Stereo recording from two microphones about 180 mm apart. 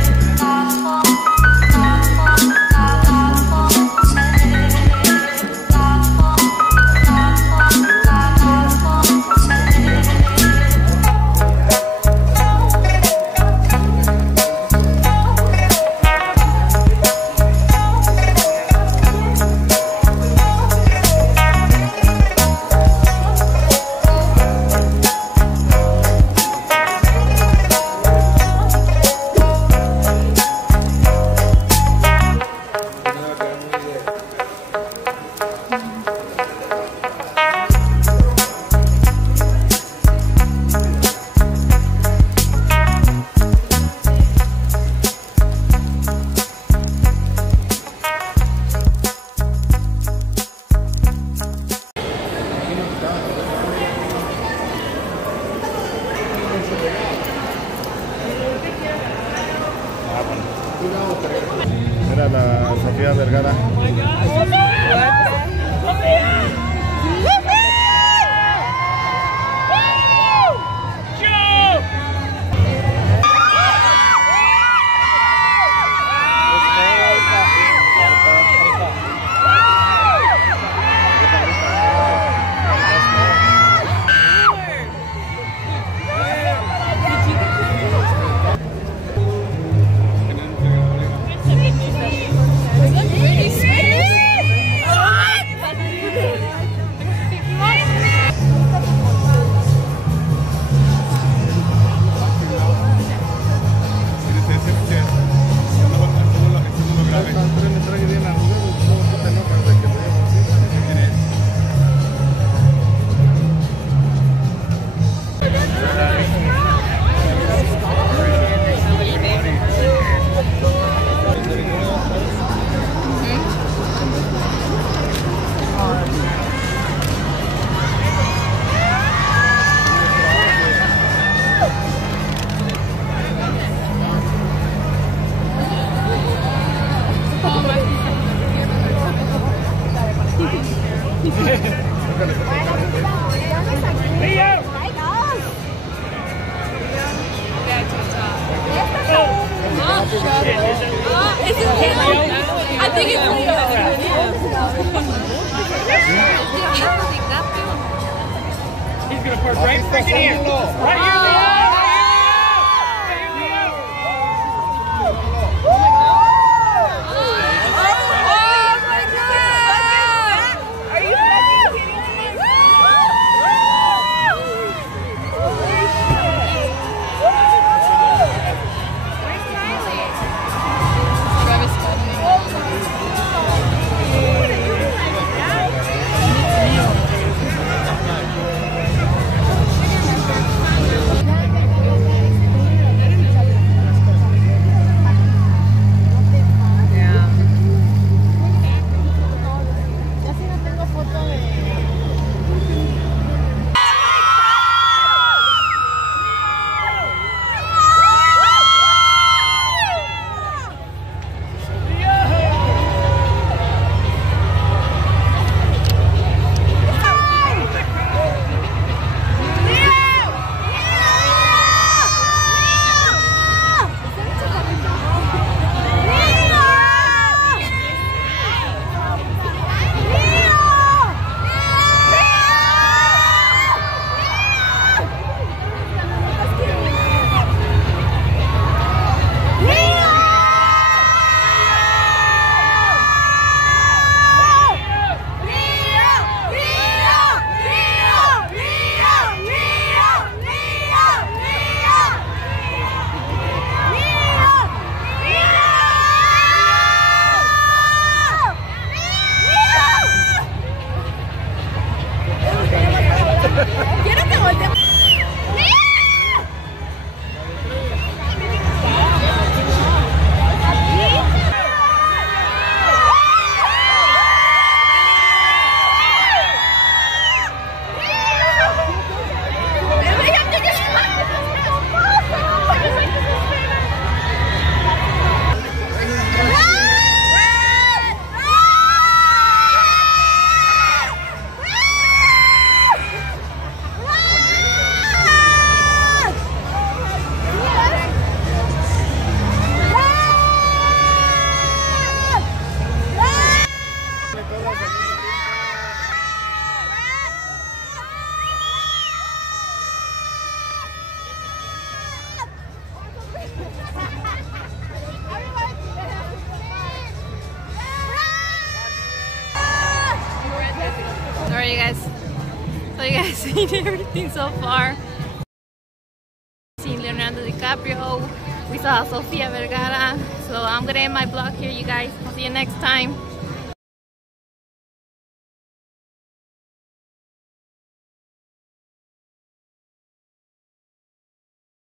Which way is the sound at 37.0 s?
Centre (ahead or behind).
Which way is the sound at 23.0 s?
Centre (ahead or behind).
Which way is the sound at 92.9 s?
45° left (ahead or behind).